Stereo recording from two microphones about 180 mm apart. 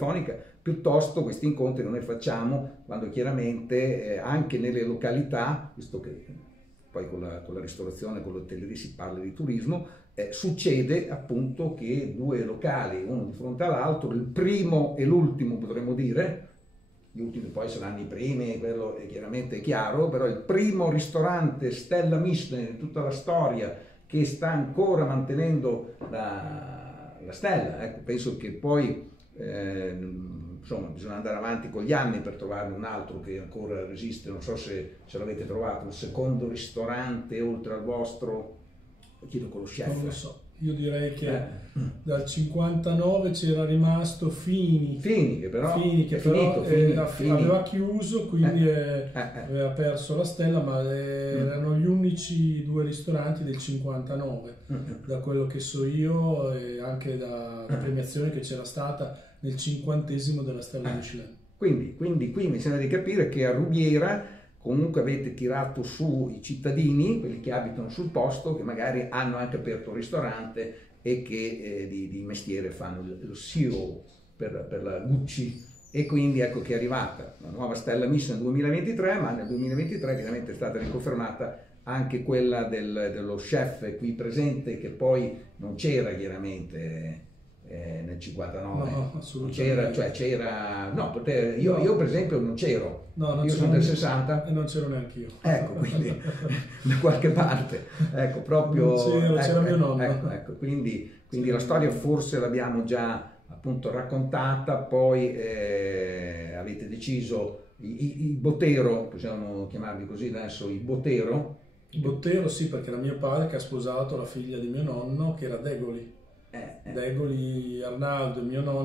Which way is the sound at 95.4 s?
10° left (ahead or behind).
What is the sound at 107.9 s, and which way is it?
Speech, 10° left (ahead or behind).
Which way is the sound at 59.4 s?
20° right (ahead or behind).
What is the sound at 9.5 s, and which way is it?
Speech, 10° left (ahead or behind).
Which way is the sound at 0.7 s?
10° left (ahead or behind).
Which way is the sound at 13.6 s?
10° left (ahead or behind).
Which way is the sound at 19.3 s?
10° left (ahead or behind).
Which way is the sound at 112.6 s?
20° right (ahead or behind).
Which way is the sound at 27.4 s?
5° left (ahead or behind).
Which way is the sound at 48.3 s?
20° right (ahead or behind).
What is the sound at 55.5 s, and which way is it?
Speech, 20° right (ahead or behind).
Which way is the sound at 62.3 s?
5° left (ahead or behind).